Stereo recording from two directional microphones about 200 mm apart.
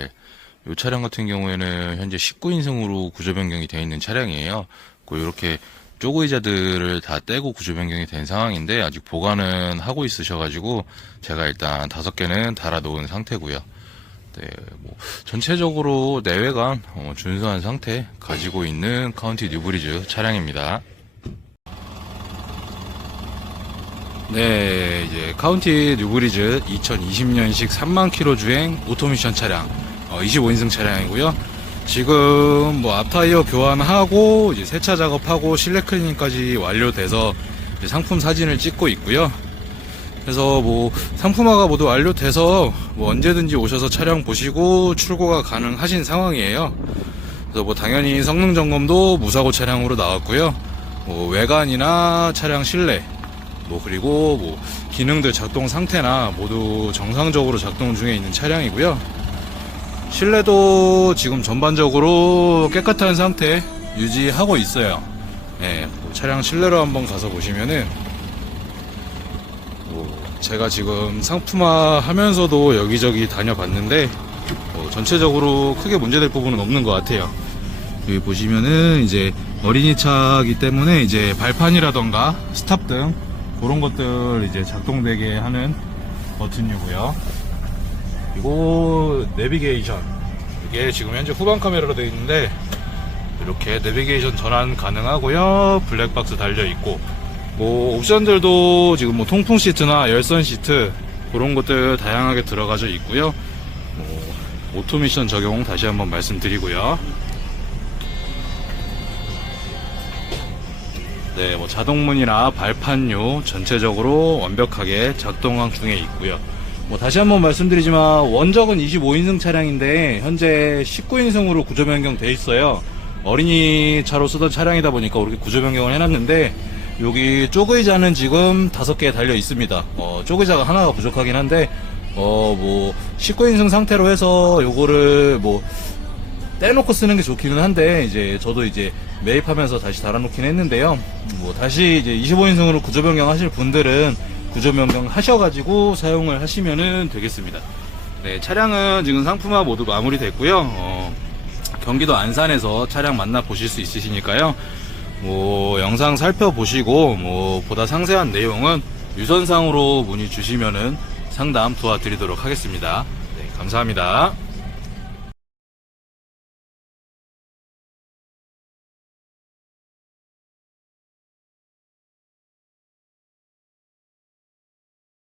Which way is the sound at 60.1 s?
10° right (ahead or behind).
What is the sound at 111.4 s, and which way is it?
Speech, 15° left (ahead or behind).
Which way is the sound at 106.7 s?
5° left (ahead or behind).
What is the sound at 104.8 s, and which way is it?
Speech, 20° right (ahead or behind).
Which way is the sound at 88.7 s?
Centre (ahead or behind).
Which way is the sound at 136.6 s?
40° left (ahead or behind).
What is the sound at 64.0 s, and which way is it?
Speech, 20° left (ahead or behind).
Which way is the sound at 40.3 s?
10° right (ahead or behind).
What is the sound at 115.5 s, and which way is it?
Speech, 10° left (ahead or behind).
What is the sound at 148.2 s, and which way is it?
Speech, 5° left (ahead or behind).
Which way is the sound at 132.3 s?
40° left (ahead or behind).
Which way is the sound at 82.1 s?
15° left (ahead or behind).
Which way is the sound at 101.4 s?
Centre (ahead or behind).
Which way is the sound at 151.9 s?
10° left (ahead or behind).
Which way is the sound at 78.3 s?
Centre (ahead or behind).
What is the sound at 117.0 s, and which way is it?
Speech, 35° left (ahead or behind).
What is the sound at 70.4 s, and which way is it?
Speech, 20° right (ahead or behind).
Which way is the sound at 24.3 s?
Centre (ahead or behind).